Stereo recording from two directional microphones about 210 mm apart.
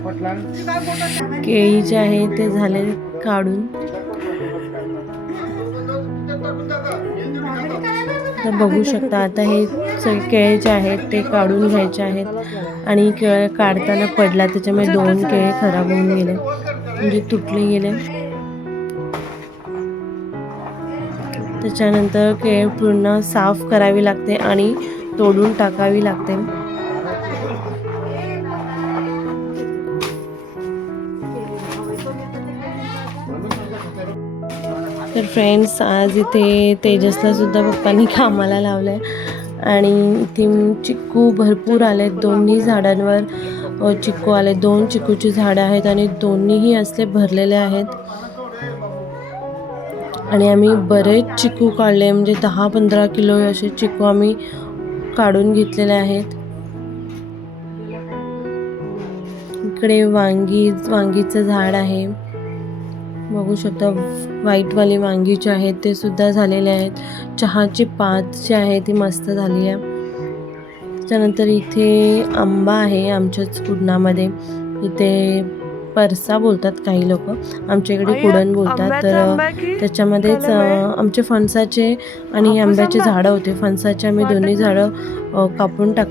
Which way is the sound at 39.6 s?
15° left (ahead or behind).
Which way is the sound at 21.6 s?
5° left (ahead or behind).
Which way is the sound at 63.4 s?
10° left (ahead or behind).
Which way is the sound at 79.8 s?
10° left (ahead or behind).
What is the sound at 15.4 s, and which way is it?
A woman's voice, 10° left (ahead or behind).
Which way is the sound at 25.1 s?
10° left (ahead or behind).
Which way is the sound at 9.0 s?
10° left (ahead or behind).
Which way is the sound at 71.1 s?
10° left (ahead or behind).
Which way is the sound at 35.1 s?
30° left (ahead or behind).